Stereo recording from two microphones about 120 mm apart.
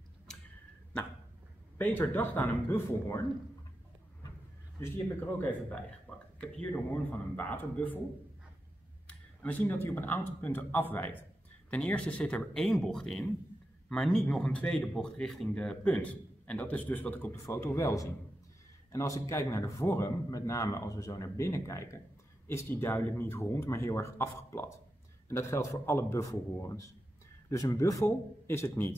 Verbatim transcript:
Nou, Peter dacht aan een buffelhoorn, dus die heb ik er ook even bij gepakt. Ik heb hier de hoorn van een waterbuffel. En we zien dat hij op een aantal punten afwijkt. Ten eerste zit er één bocht in, maar niet nog een tweede bocht richting de punt. En dat is dus wat ik op de foto wel zie. En als ik kijk naar de vorm, met name als we zo naar binnen kijken, is die duidelijk niet rond, maar heel erg afgeplat. En dat geldt voor alle buffelhoorns. Dus een buffel is het niet.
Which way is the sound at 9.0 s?
15° left (ahead or behind).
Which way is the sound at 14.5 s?
10° left (ahead or behind).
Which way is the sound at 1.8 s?
15° left (ahead or behind).